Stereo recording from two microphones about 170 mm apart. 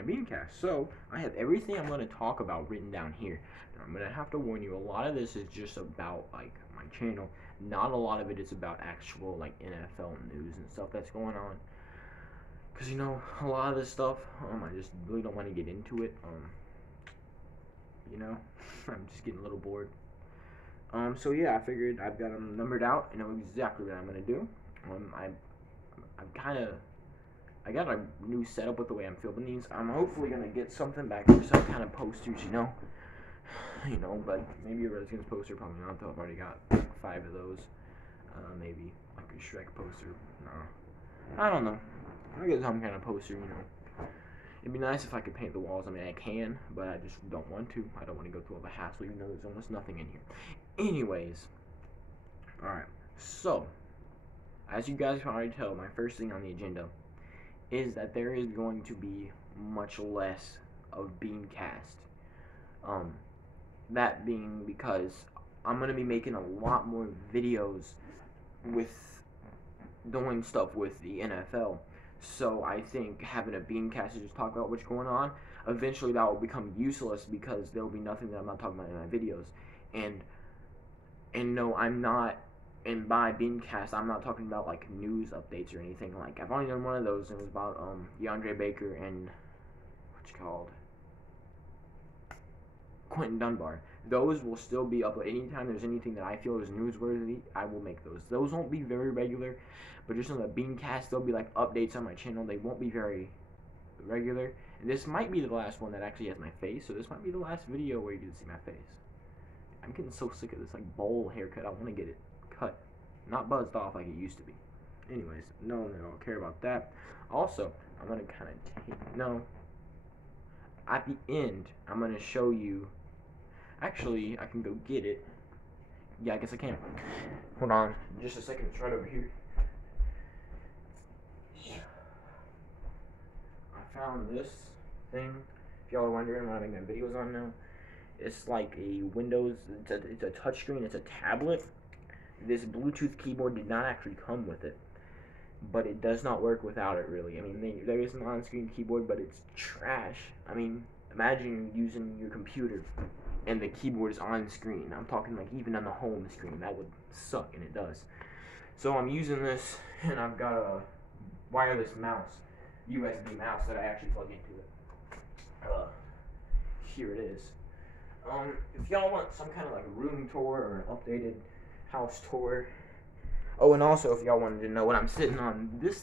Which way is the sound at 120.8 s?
Centre (ahead or behind).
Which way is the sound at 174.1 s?
Centre (ahead or behind).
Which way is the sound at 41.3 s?
10° right (ahead or behind).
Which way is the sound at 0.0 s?
Centre (ahead or behind).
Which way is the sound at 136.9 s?
10° right (ahead or behind).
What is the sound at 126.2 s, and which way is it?
Speech, 5° right (ahead or behind).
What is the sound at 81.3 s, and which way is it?
Speech, centre (ahead or behind).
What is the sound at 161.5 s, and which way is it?
A man's voice, 15° right (ahead or behind).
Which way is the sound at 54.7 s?
5° right (ahead or behind).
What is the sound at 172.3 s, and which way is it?
Speech, 5° left (ahead or behind).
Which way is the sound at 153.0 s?
20° left (ahead or behind).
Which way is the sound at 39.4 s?
5° right (ahead or behind).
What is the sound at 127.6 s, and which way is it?
Speech, 5° left (ahead or behind).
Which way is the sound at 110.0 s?
5° right (ahead or behind).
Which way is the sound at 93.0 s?
5° right (ahead or behind).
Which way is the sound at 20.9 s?
Centre (ahead or behind).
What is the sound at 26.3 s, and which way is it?
A man's voice, 5° right (ahead or behind).